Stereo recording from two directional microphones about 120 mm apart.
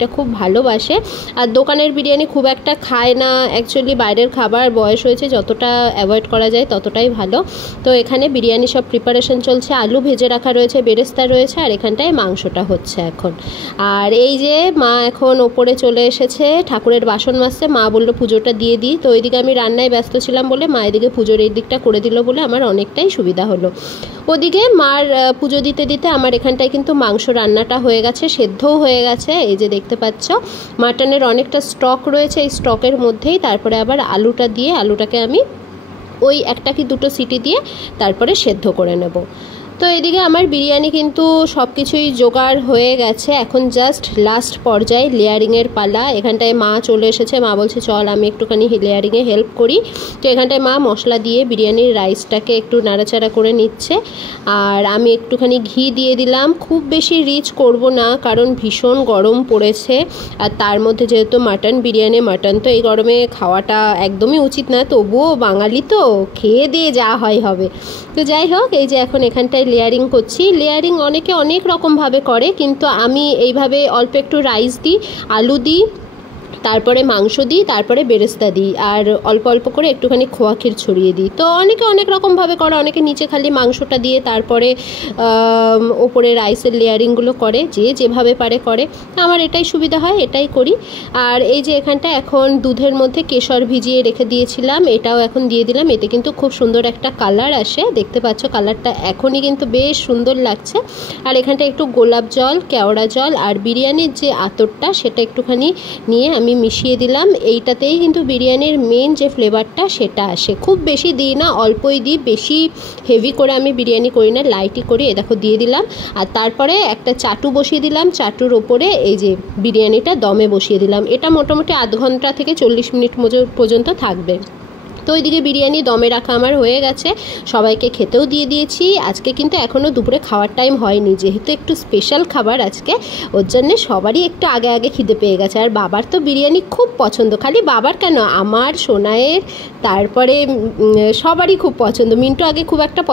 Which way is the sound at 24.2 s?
35° left (ahead or behind).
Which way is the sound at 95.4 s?
40° left (ahead or behind).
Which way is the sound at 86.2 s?
45° left (ahead or behind).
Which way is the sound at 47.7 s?
40° left (ahead or behind).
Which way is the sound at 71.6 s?
40° left (ahead or behind).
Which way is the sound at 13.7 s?
40° left (ahead or behind).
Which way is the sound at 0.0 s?
45° left (ahead or behind).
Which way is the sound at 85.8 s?
30° left (ahead or behind).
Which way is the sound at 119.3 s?
35° left (ahead or behind).